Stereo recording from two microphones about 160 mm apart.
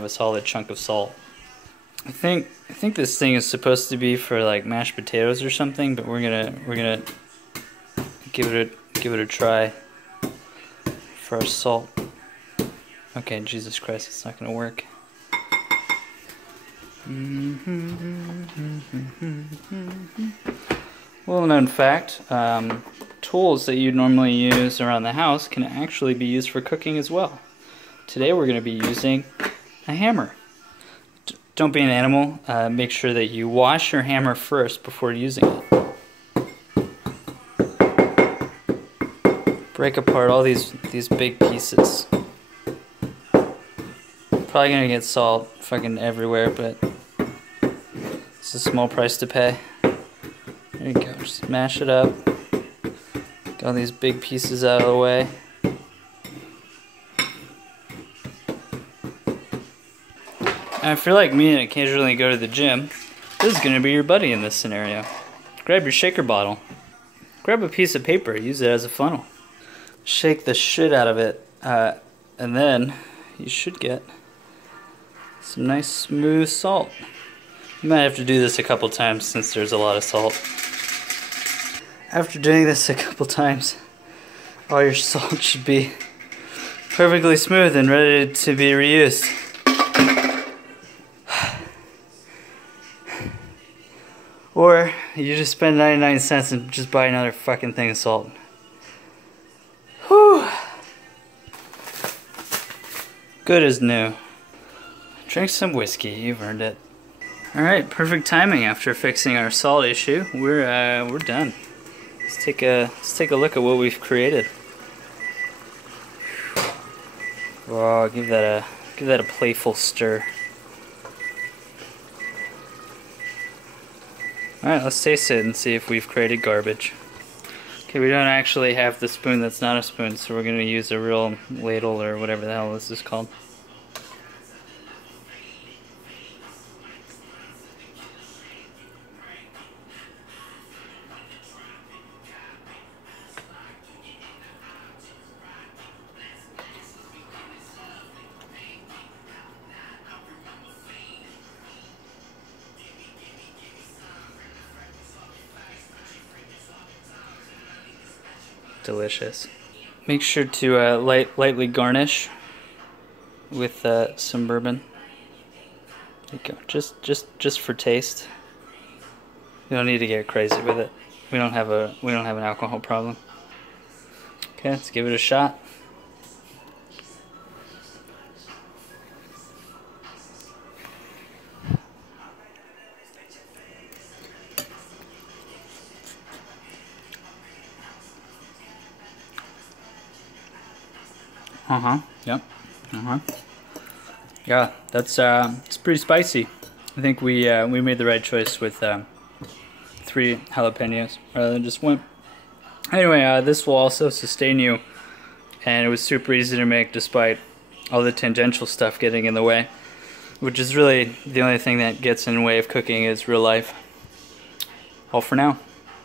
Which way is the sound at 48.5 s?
Centre (ahead or behind).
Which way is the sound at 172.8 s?
Centre (ahead or behind).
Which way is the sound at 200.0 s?
25° left (ahead or behind).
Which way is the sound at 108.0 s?
5° left (ahead or behind).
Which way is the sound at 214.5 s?
25° left (ahead or behind).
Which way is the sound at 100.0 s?
25° left (ahead or behind).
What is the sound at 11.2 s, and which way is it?
Speech, 5° left (ahead or behind).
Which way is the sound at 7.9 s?
5° left (ahead or behind).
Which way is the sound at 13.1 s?
5° left (ahead or behind).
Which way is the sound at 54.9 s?
5° right (ahead or behind).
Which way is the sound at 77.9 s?
Centre (ahead or behind).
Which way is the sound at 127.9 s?
10° left (ahead or behind).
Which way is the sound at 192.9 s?
35° left (ahead or behind).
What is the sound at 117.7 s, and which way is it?
Speech, 5° right (ahead or behind).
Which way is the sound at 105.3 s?
15° left (ahead or behind).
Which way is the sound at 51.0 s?
5° right (ahead or behind).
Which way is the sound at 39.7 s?
Centre (ahead or behind).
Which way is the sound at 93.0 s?
20° left (ahead or behind).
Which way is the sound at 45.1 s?
Centre (ahead or behind).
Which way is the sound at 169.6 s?
5° left (ahead or behind).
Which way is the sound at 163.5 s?
5° left (ahead or behind).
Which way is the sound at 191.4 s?
40° left (ahead or behind).